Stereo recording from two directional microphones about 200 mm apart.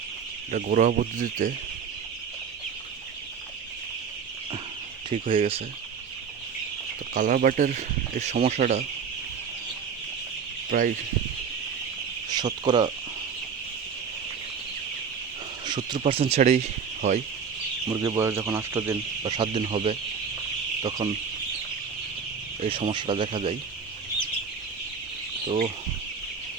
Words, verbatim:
এটা ঘরোয়া পদ্ধতিতে ঠিক হয়ে গেছে। তো কালার বাটের এই সমস্যাটা প্রায় শতকরা সত্তর পার্সেন্ট ছেড়েই হয়। মুরগির বয়স যখন আট দিন বা সাত দিন হবে তখন এই সমস্যাটা দেখা যায়। তো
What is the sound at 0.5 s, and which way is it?
Speech, 40° right (ahead or behind).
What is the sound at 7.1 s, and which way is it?
Speech, 40° right (ahead or behind).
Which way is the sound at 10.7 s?
45° right (ahead or behind).